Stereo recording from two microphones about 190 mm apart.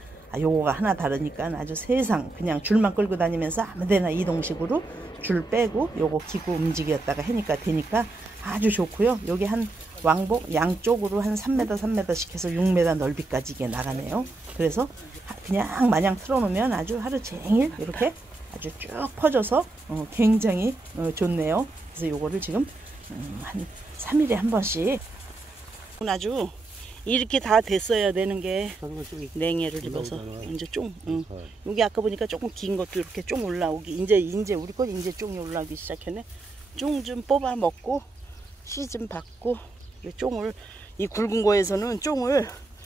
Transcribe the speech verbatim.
아, 요거가 하나 다르니까 아주 세상 그냥 줄만 끌고 다니면서 아무데나 이동식으로 줄 빼고 요거 기구 움직였다가 하니까 되니까 아주 좋고요. 여기 한 왕복 양쪽으로 한 삼 미터 삼 미터씩 해서 육 미터 넓이까지 이게 나가네요. 그래서 그냥 마냥 틀어놓으면 아주 하루 종일 이렇게 아주 쭉 퍼져서 어, 굉장히 어, 좋네요. 그래서 요거를 지금 음, 한 삼 일에 한 번씩 아주 이렇게 다 됐어야 되는 게 냉해를 입어서 이제 쫑 응. 여기 아까 보니까 조금 긴 것도 이렇게 쫑 올라오기 이제 이제 우리 건 이제 쫑이 올라오기 시작했네. 쫑 좀 뽑아 먹고 씨 좀 받고 쫑을 이 굵은 거에서는 쫑을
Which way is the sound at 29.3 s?
10° left (ahead or behind).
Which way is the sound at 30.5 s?
Centre (ahead or behind).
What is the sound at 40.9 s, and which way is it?
Speech, 15° left (ahead or behind).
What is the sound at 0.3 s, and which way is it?
Speech, 10° right (ahead or behind).